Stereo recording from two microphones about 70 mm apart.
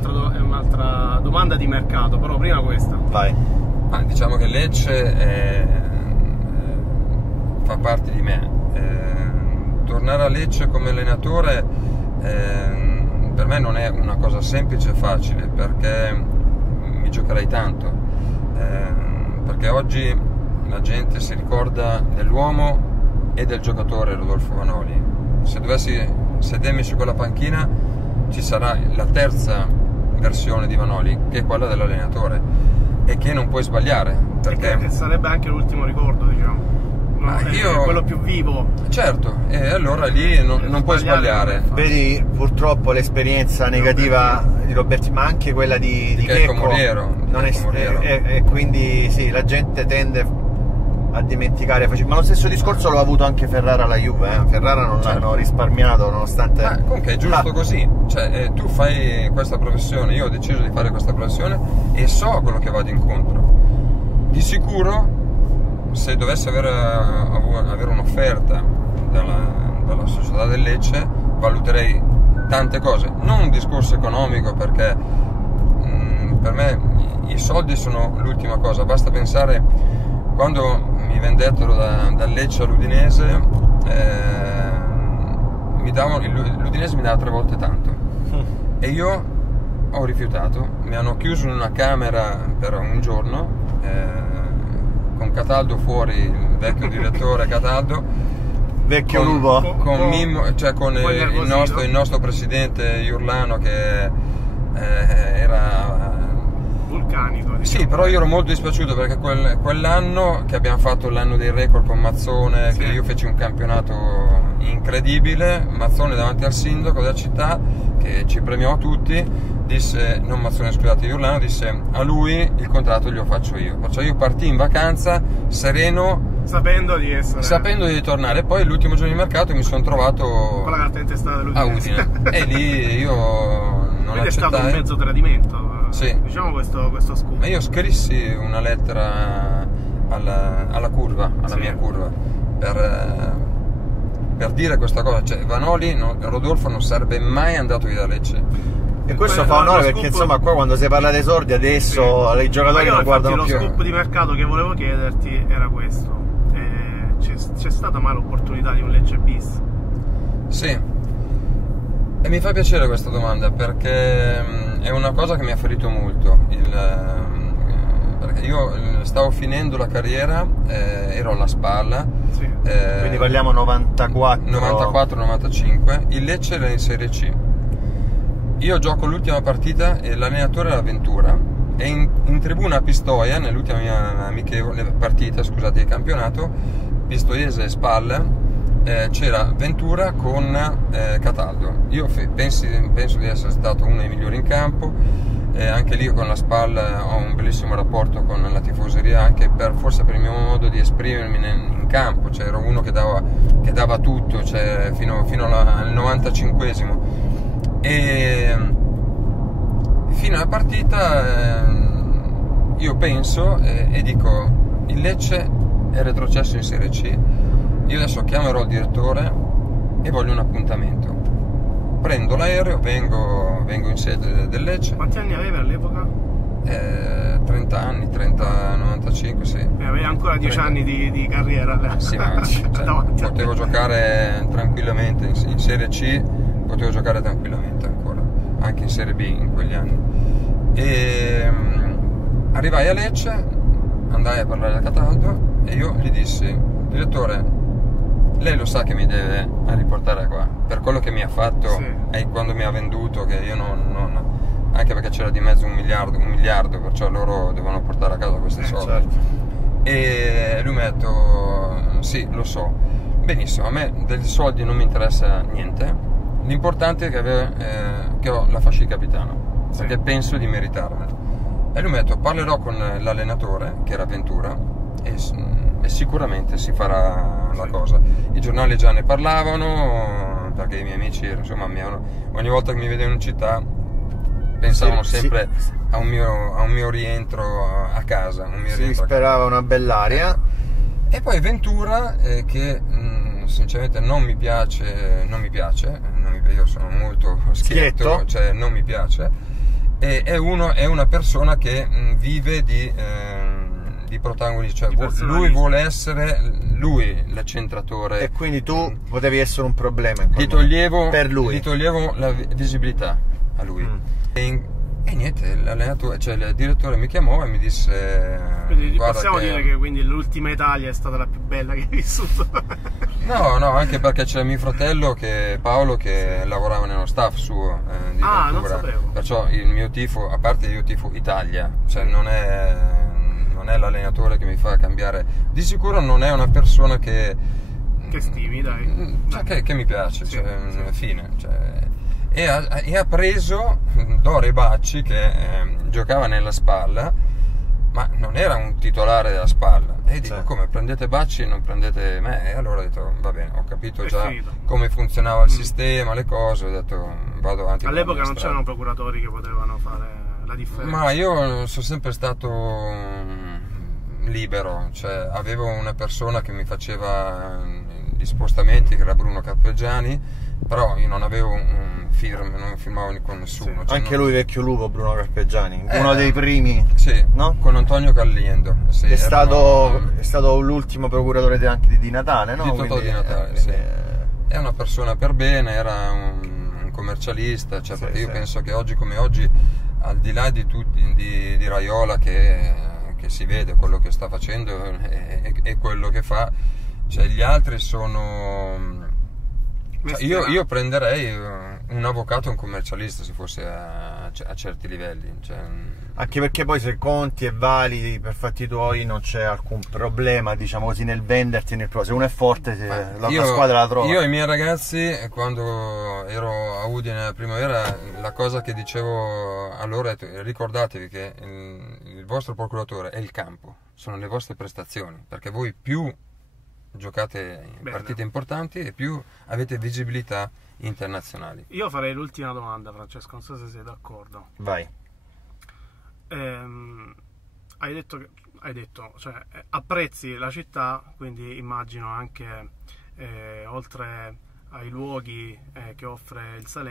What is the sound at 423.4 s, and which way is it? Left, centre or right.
Speech, centre.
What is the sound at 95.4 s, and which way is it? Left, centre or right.
Speech, centre.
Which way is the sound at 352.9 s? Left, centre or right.
Centre.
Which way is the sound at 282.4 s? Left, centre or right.
Centre.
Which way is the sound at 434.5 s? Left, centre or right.
Right.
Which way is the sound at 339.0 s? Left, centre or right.
Centre.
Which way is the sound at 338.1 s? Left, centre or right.
Right.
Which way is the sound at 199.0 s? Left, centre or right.
Centre.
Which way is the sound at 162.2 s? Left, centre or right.
Centre.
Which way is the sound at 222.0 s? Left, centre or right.
Centre.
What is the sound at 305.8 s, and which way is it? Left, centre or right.
Speech, centre.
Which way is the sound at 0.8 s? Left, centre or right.
Right.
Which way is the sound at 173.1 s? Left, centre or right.
Right.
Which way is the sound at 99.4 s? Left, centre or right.
Right.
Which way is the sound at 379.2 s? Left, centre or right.
Right.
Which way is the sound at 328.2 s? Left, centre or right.
Right.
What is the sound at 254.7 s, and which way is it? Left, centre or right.
Speech, centre.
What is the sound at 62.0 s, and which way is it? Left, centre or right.
Speech, centre.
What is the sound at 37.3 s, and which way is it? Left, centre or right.
Speech, centre.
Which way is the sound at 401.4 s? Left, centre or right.
Centre.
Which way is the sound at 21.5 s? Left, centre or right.
Centre.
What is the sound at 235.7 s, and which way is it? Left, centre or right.
Speech, centre.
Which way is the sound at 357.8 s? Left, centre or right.
Centre.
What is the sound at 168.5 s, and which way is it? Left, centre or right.
Speech, centre.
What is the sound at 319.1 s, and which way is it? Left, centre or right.
Speech, centre.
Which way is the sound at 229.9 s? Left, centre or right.
Right.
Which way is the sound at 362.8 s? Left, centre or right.
Centre.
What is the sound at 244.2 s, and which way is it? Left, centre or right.
Speech, centre.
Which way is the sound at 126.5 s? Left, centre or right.
Right.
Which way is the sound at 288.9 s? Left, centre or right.
Right.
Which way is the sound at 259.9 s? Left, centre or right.
Centre.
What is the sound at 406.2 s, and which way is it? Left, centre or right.
Speech, right.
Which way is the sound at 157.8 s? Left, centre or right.
Right.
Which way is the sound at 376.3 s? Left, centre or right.
Right.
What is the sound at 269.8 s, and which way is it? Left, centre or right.
A man's voice, centre.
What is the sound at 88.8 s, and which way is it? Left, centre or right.
Speech, centre.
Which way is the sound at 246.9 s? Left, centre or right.
Centre.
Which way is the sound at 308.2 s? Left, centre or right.
Right.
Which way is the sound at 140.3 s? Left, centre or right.
Centre.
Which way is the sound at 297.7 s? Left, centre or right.
Right.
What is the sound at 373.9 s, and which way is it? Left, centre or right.
Speech, right.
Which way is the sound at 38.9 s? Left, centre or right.
Centre.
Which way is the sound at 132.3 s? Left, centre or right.
Centre.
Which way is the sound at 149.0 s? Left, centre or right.
Right.